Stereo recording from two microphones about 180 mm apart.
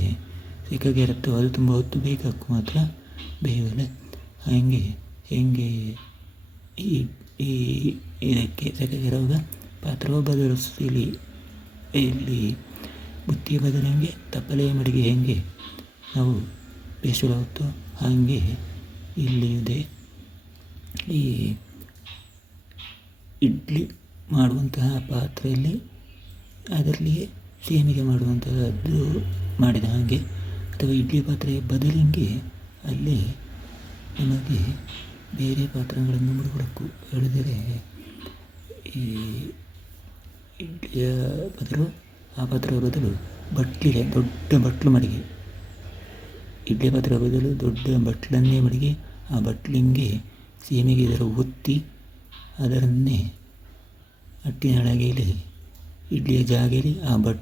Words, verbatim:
ಸಿಕ್ಕಾಗಿರುತ್ತೆ, ಅದು ತುಂಬ ಹೊತ್ತು ಬೇಕಾಕು ಮಾತ್ರ ಬೇಯೋಲ್ಲ. ಹಾಗೆ ಹೆಂಗೆ ಈ ಈ ಇದಕ್ಕೆ ಸೆಕೆಗಿರುವಾಗ ಪಾತ್ರ ಬದಲಿಸಲಿ. ಇಲ್ಲಿ ಬುತ್ತಿಯ ಬದಲಿಗೆ ತಪ್ಪಲೆಯ ಮಡಿಗೆ ಹೆಂಗೆ ನಾವು ಬೇಯಿಸಲು ಹೊತ್ತು ಹಾಗೆ ಇಲ್ಲಿ ಇದೆ. ಈ ಇಡ್ಲಿ ಮಾಡುವಂತಹ ಪಾತ್ರೆಯಲ್ಲಿ ಅದರಲ್ಲಿ ಸೇಮಿಗೆ ಮಾಡುವಂಥದ್ದು ಮಾಡಿದ ಹಾಗೆ ಅಥವಾ ಇಡ್ಲಿ ಪಾತ್ರೆಯ ಬದಲಿಗೆ ಅಲ್ಲಿ ನಮಗೆ ಬೇರೆ ಪಾತ್ರೆಗಳನ್ನು ಮಾಡಿಕೊಡಬೇಕು. ಹೇಳಿದರೆ ಈ ಇಡ್ಲಿಯ ಬದಲು ಆ ಪಾತ್ರೆಯ ಬದಲು ಬಟ್ಲಿಗೆ ದೊಡ್ಡ ಬಟ್ಲು ಮಡಿಗೆ, ಇಡ್ಲಿ ಪಾತ್ರೆಯ ಬದಲು ದೊಡ್ಡ ಬಟ್ಲನ್ನೇ ಮಡಿಗೆ ಆ ಬಟ್ಲಿಂಗೆ ಸೇಮಿಗೆ ಇದರ ಒತ್ತಿ ಅದರನ್ನೇ ಅಟ್ಟಿನ ಅಳಗೆಯಲ್ಲಿ ಇಡ್ಲಿಯ ಜಾಗೆಯಲ್ಲಿ ಆ ಬಟ್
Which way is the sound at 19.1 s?
10° left (ahead or behind).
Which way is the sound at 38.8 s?
10° left (ahead or behind).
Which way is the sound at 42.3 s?
10° left (ahead or behind).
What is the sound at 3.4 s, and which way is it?
Speech, 5° left (ahead or behind).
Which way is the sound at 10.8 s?
10° left (ahead or behind).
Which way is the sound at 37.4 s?
10° left (ahead or behind).